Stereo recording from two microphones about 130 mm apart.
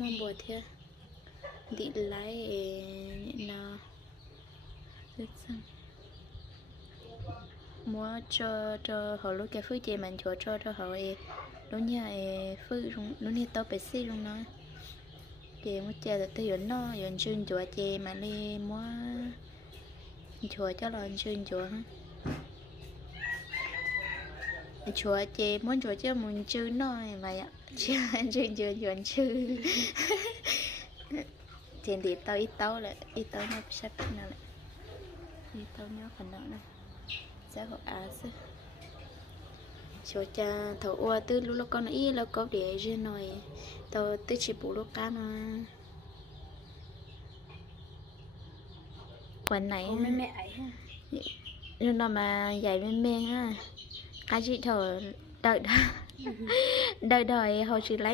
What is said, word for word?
buat ya di lai na let's mua cho cho họ lúc cái phơi chế mình cho cho cho họ lúc nhà phơi luôn lúc nhà tao phải xí luôn nó chế mua chế là tới giờ nó giờ chuyên chùa chế mà đi mua chùa cho là chuyên chùa chùa chế muốn chùa chứ muốn chư nó mà chứ chuyên chùa chùa chư tiền thì tao ít tao là ít tao nó sắp nào lại ít tao nhớ phần đó này sẽ học á chứ cho cha thầu qua từ lúc lúc con ý là có để riêng rồi tao tới chỉ bù lúc cá nó quần này mẹ mẹ ấy nhưng mà mà dạy bên bên á cái chị thở đợi đợi đợi hồi chị lấy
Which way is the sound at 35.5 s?
20° left (ahead or behind).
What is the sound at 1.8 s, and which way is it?
Speech, 30° left (ahead or behind).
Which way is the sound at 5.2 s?
30° left (ahead or behind).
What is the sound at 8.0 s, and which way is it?
Speech, 25° left (ahead or behind).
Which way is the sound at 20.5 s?
25° left (ahead or behind).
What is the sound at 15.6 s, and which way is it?
Speech, 25° left (ahead or behind).